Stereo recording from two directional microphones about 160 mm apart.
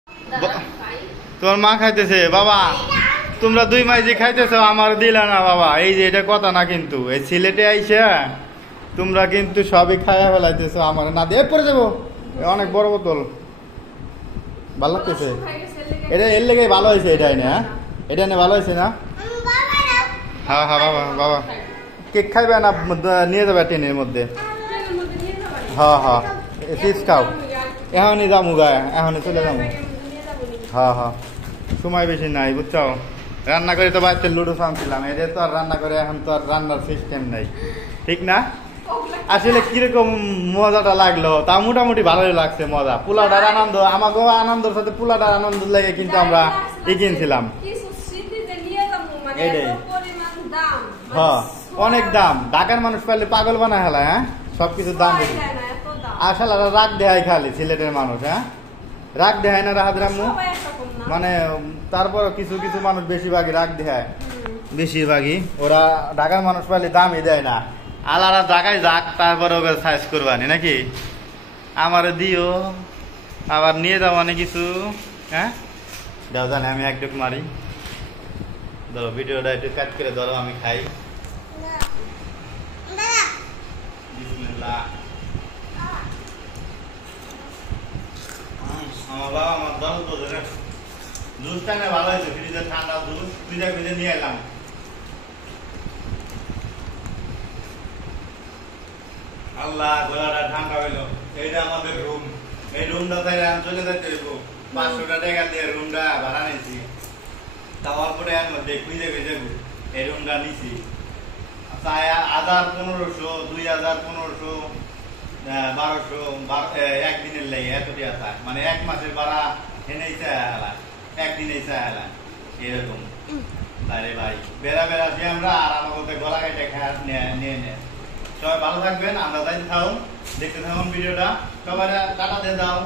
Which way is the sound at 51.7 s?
15° left (ahead or behind).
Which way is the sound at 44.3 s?
20° left (ahead or behind).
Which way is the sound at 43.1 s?
10° left (ahead or behind).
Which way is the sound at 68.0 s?
5° left (ahead or behind).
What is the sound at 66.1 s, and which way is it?
A man's voice, 15° left (ahead or behind).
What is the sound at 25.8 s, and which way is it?
A man's voice, 25° left (ahead or behind).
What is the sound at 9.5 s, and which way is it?
A man's voice, 30° left (ahead or behind).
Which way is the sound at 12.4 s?
20° left (ahead or behind).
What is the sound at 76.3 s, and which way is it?
A man's voice, 25° left (ahead or behind).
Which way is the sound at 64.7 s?
80° left.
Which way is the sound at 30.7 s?
15° left (ahead or behind).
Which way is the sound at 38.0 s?
10° left (ahead or behind).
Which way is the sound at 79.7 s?
25° right (ahead or behind).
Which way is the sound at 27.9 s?
40° left (ahead or behind).